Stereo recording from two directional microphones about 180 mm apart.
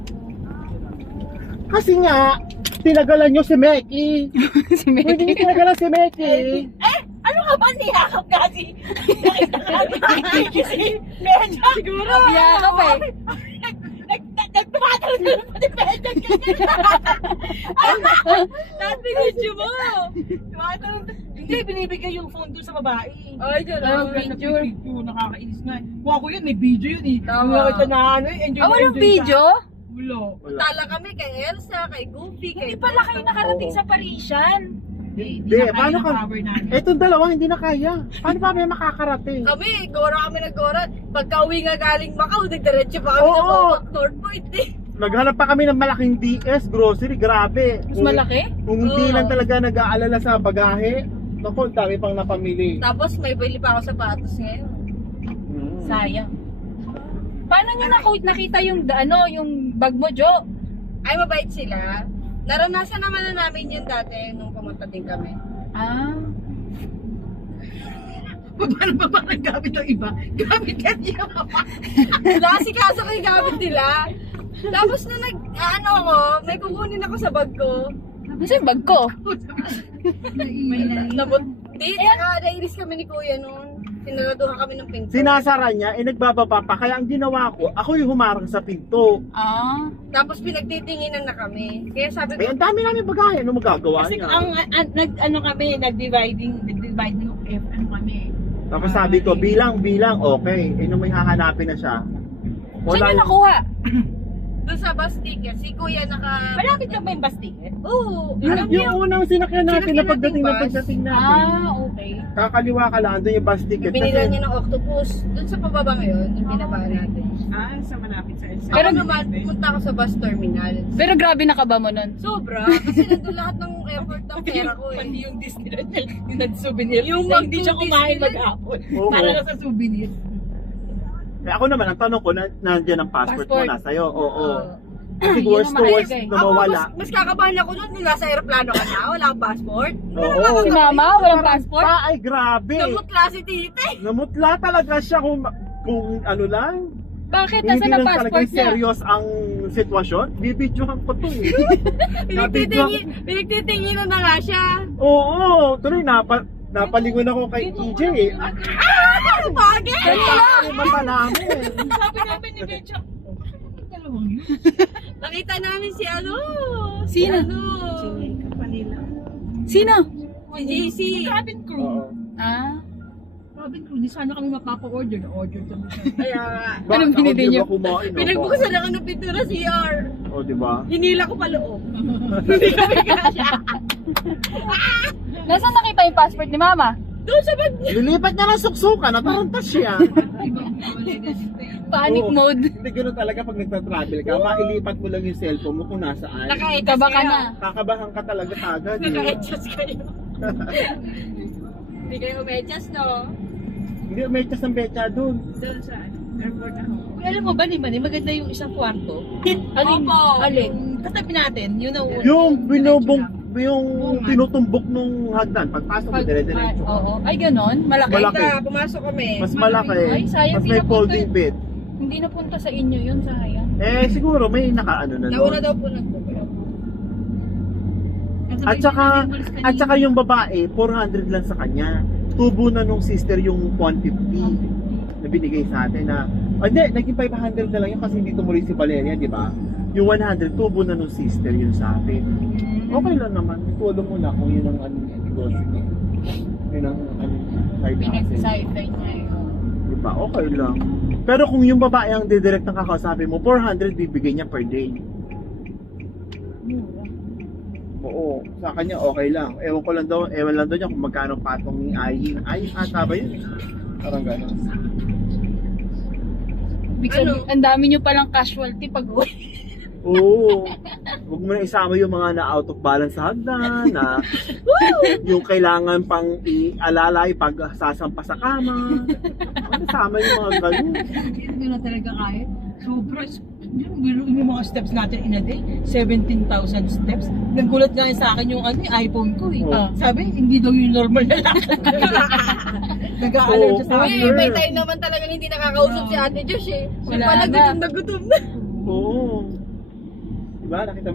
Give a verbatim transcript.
Kasi nga, tinagalan nyo si Meki. Si Meki? Hindi nyo tinagalan si Meki. Eh, ano ka ba niyakap kasi? Kasi, medyo. Siguro. Niyakap eh. Nagtumatalon na pati medyo. Lahat binidyo mo. Tumatalon. Hindi, binibigay yung phone doon sa babae. Ay, dyan. Ang picture. Nakakainis nga. Kuha ko yun, may video yun eh. Tama. Ito na ano eh. Ah, walang video? Wala. Tala kami kay Elsa, kay Goofy, kay... Hindi pala kayo nakarating sa Parisian. Hindi, paano ka? Etong dalawa hindi na kaya. Paano pa kami makakarating? Kami, gora kami na gora. Pagka uwi nga galing Macau, nagdiretso pa kami sa North Point eh. Naghanap pa kami ng malaking D S grocery, grabe. Mas malaki? Kung hindi lang talaga nag-aalala sa bagahe, naku, dami pang napamili. Tapos may bili pa ako sapatos ngayon. Hmm. Sayang. Paano nyo nakita yung ano, yung bag mo, Jo? Ay, mabait sila. Naranasan naman na namin yun dati nung pumunta din kami. Ah. Paano ba ba naggamit ng iba? Gamit yan niya, mama. Nakasikaso kayo gamit nila. Tapos na nag, ano ako, may kukunin ako sa bag ko. Ano yung bag ko? Nabot. Di, nairis kami ni Kuya noon. Sinaraduhan kami ng pinto. Sinasara niya, eh nagbababa pa. Kaya ang ginawa ko, ako yung humarang sa pinto. Ah. Tapos pinagtitinginan na kami. Kaya sabi ko... Eh, ang dami namin bagahe. Ano magagawa kasi niya? Kasi ang, an, nag, ano kami, nag-dividing, nag-dividing of F, ano kami. Tapos uh, sabi ko, bilang, bilang, okay. Eh, nung may hahanapin na siya. Saan niya nakuha? Doon sa bus ticket. Si Kuya naka... Malapit na ba yung bus ticket? Oo. Yung, yung unang sinakyan natin na pagdating na pagdating natin. Ah, okay. Kakaliwa ka lang, doon yung bus ticket. Binila niya ng octopus. Doon sa pababa ngayon, yung pinabaan natin. Ah, sa malapit sa Elsa. Pero naman, pumunta ako sa bus terminal. Pero grabe nakaba mo nun? Sobra. Kasi nandun lahat ng effort ng pera ko eh. Pandi yung Disneyland, yung nag-souvenir. Yung hindi siya kumain mag-hapon. Para na sa souvenir. Kaya ako naman, ang tanong ko, na, nandiyan ang passport, passport. mo na sa'yo. Oo. oo. Kasi worst to worst na mawala. Mas, mas kakabahan ako nun, nasa aeroplano ka na, wala kang passport. Oo. Si Mama, walang passport? Pa, ay grabe. Namutla si Tite. Namutla talaga siya kung, kung ano lang. Bakit? Nasa na passport niya? Hindi serious ang sitwasyon. Bibidyohan ko to eh. Pinagtitinginan na nga siya. Oo. Tuloy, napa, napalingon ako kay E J eh. Ah! Bagay! Mata namin. Sabi namin ni Benjo, Dalawang yun. Nakita namin si ano? Sino? Ano? Si Kapanila. Sino? Si J C. Cabin crew. Ah. Cabin crew. Di sana kami mapapa-order. Na-order kami siya. Kaya, anong binili niyo? Pinagbukasan na ng pintura C R. O, diba? Hinila ko pa loob. Hindi kami kasya. Nasaan nakita yung passport ni Mama? Doon sa bag niya. Lilipat niya lang suksukan at tarantas siya. Panic oh, mode. Hindi gano'n talaga pag nagta-travel ka. Mailipat mo lang yung cellphone mo kung nasaan. Naka-etchas ka na. Kakabahan ka talaga agad. Naka-etchas kayo. Hindi kayo umechas, no? Hindi umechas ng becha doon. Doon saan? Airport ako. Uy, alam mo ba ni Manny, maganda yung isang kwarto? Alin? Alin? Katabi natin, yun ang yung binubong, yung tinutumbok nung hagdan. Pagpasok mo, dire-diretso. Oo. Ay, ganon? Malaki? Malaki. Na, pumasok kami. Mas malaki. Ay, sayang. Mas may folding bed. Hindi napunta sa inyo yun, sayang. Eh, siguro may naka-ano na doon. Nauna daw po nagpupunta. At saka, at saka yung babae, four hundred lang sa kanya. Tubo na nung sister yung one fifty na binigay sa atin na, oh, hindi, naging five hundred na lang yun kasi hindi tumuloy si Valeria, di ba? Yung one hundred, tubo na nung sister yun sa atin. Okay lang naman, tulong mo na kung yun ang ano niya, negosyo niya. Yun ang ano niya, side hustle. Side niya. Di ba? Okay lang. Pero kung yung babae ang didirect ng kakausapin mo, four hundred bibigay niya per day. Oo, sa kanya okay lang. Ewan ko lang daw, ewan lang daw niya kung magkano patong ni Ayin. Ayin ata ba yun? Parang gano'n. Ano? Ang dami nyo palang casualty pag uwi. Oo. Huwag mo na isama yung mga na out of balance sa hagdan, na yung kailangan pang i-alalay pag sasampa sa kama. Kasama yung mga gano'n. Hindi na talaga kaya. Sobra. Yung, yung mga steps natin in a day, seventeen thousand steps. Nagulat nga sa akin yung ano, yung iPhone ko eh. Oh. Sabi, hindi daw yung normal na lang. Nag-a-alert oh, sa akin. May time naman talaga hindi nakakausap oh. si Ate Josh eh. Wala na. Gutom na gutom na. Oo. Diba? Nakita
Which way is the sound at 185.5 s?
40° left (ahead or behind).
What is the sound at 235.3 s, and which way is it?
A man's voice, 10° left (ahead or behind).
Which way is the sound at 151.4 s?
60° left (ahead or behind).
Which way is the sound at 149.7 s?
15° left (ahead or behind).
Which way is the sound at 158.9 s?
10° left (ahead or behind).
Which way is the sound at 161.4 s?
70° left (ahead or behind).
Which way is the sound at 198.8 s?
10° left (ahead or behind).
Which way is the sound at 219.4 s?
15° left (ahead or behind).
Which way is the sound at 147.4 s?
65° left (ahead or behind).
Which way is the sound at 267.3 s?
60° left (ahead or behind).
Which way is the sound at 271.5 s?
15° left (ahead or behind).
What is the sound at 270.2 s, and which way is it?
Speech, 30° left (ahead or behind).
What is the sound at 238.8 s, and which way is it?
A man's voice, 5° left (ahead or behind).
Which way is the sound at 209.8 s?
50° left (ahead or behind).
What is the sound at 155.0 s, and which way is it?
Speech, 10° left (ahead or behind).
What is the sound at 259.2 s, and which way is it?
Speech, 5° left (ahead or behind).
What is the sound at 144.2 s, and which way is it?
Speech, 15° left (ahead or behind).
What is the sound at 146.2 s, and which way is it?
Speech, 15° left (ahead or behind).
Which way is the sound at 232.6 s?
15° left (ahead or behind).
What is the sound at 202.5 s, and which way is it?
Speech, 45° left (ahead or behind).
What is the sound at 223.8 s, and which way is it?
Speech, 10° left (ahead or behind).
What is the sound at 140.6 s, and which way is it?
A woman's voice, 50° left (ahead or behind).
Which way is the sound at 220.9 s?
65° left (ahead or behind).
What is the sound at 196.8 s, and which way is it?
A man's voice, 60° left (ahead or behind).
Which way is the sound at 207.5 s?
60° right (ahead or behind).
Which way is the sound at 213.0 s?
15° left (ahead or behind).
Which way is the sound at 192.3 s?
65° left (ahead or behind).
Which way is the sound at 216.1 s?
65° left (ahead or behind).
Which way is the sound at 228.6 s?
15° left (ahead or behind).